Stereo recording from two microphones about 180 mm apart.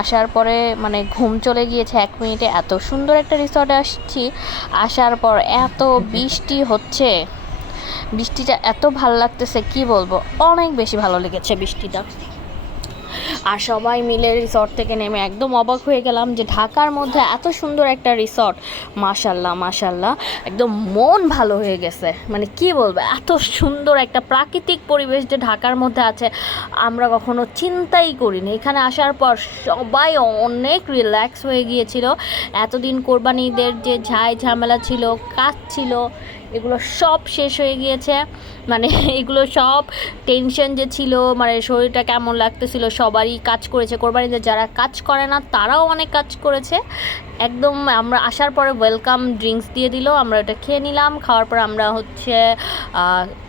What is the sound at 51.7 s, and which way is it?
Speech, 10° left (ahead or behind).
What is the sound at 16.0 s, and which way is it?
A woman's voice, 20° left (ahead or behind).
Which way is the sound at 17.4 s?
15° left (ahead or behind).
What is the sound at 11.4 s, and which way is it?
Speech, 40° left (ahead or behind).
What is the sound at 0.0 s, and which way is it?
A woman's voice, 20° left (ahead or behind).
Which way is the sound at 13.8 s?
15° left (ahead or behind).